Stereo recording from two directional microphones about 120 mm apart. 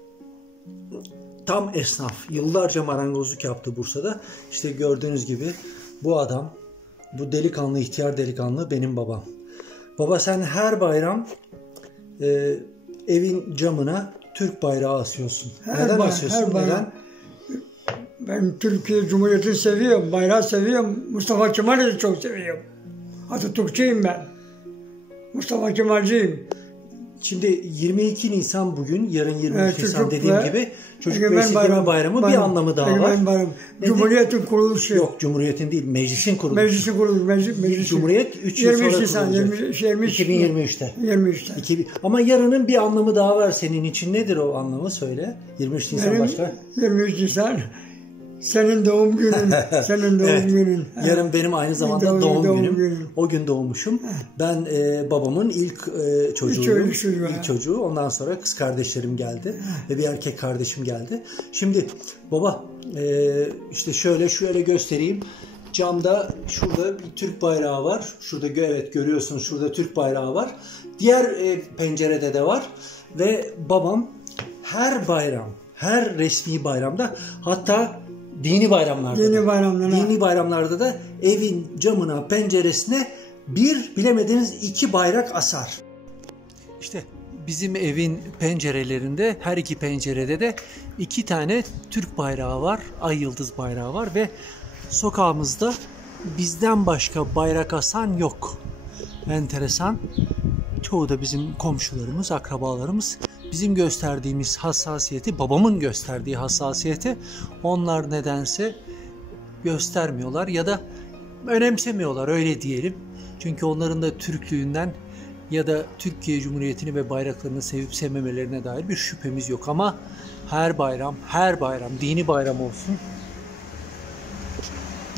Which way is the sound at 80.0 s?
25° left (ahead or behind).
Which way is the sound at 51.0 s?
20° left (ahead or behind).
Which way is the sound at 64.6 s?
45° left (ahead or behind).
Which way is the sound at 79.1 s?
15° right (ahead or behind).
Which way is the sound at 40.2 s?
15° left (ahead or behind).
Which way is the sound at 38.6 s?
15° right (ahead or behind).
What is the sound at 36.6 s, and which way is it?
Speech, 20° right (ahead or behind).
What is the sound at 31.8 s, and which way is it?
Speech, 20° left (ahead or behind).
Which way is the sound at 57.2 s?
20° left (ahead or behind).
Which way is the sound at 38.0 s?
15° left (ahead or behind).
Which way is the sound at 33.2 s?
20° right (ahead or behind).